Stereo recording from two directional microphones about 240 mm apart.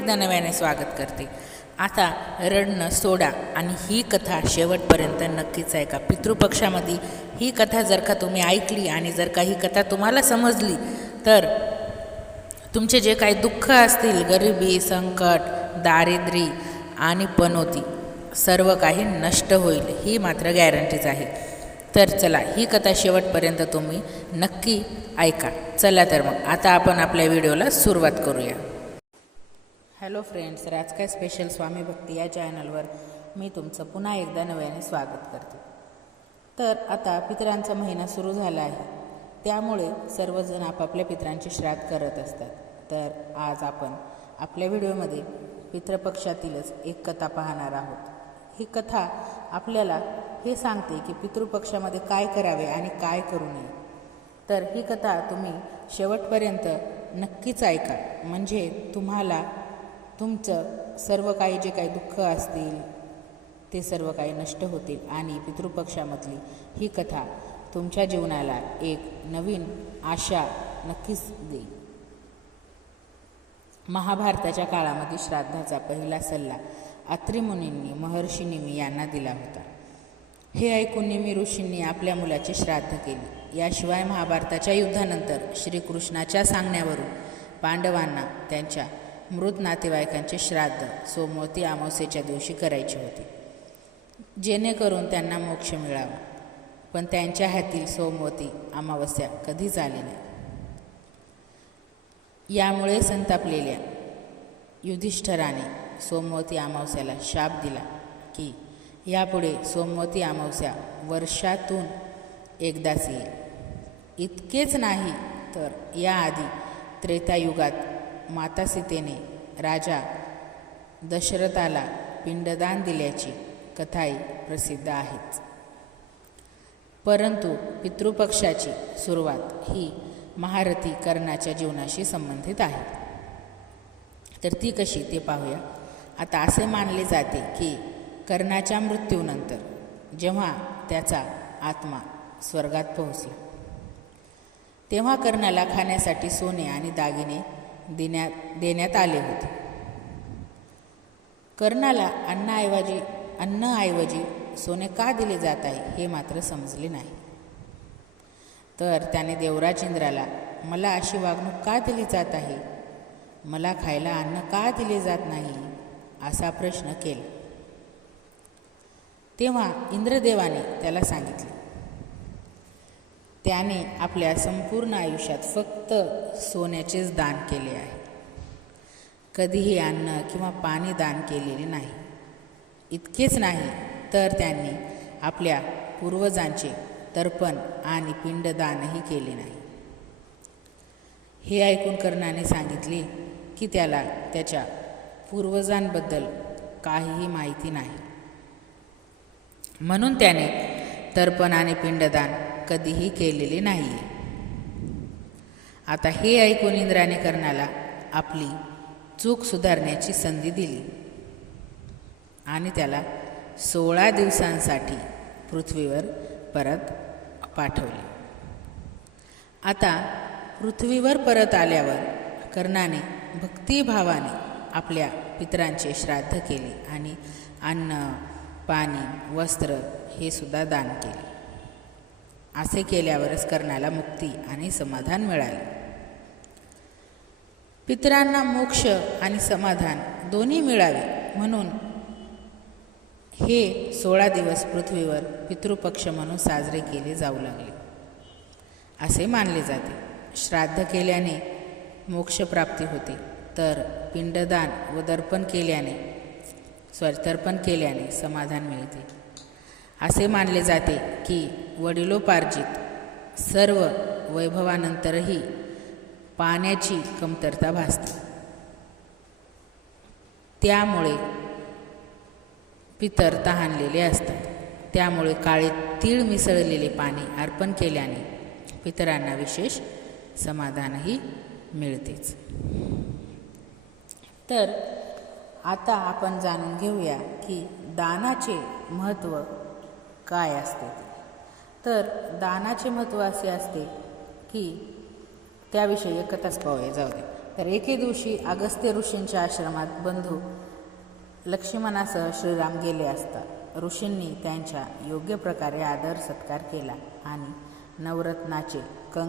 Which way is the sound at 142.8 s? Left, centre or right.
Right.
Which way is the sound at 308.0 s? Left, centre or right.
Centre.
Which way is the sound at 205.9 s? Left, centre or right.
Right.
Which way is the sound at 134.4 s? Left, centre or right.
Right.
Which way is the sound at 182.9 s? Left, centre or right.
Right.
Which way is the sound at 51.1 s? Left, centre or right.
Right.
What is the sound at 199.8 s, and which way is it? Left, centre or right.
A man's voice, right.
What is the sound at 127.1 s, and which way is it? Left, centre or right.
A man's voice, right.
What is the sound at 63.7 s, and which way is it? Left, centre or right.
A man's voice, right.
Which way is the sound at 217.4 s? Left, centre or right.
Right.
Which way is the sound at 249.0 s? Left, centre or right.
Right.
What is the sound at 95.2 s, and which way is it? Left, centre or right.
A man's voice, right.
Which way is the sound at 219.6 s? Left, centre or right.
Right.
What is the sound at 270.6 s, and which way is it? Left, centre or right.
A man's voice, right.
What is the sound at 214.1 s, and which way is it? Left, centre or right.
A man's voice, right.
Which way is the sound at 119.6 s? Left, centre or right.
Right.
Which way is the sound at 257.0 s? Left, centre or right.
Right.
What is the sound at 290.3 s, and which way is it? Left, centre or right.
A woman's voice, centre.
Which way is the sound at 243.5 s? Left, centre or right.
Right.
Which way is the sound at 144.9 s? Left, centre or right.
Right.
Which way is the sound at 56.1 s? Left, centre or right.
Right.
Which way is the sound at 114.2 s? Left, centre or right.
Right.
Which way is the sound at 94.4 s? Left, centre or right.
Right.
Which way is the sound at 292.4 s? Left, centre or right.
Right.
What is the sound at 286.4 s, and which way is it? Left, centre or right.
A woman's voice, right.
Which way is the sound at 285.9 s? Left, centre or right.
Centre.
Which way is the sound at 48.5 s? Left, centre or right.
Right.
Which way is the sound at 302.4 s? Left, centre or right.
Right.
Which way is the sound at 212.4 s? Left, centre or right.
Right.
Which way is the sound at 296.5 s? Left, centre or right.
Right.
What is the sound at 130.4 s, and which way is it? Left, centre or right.
A man's voice, right.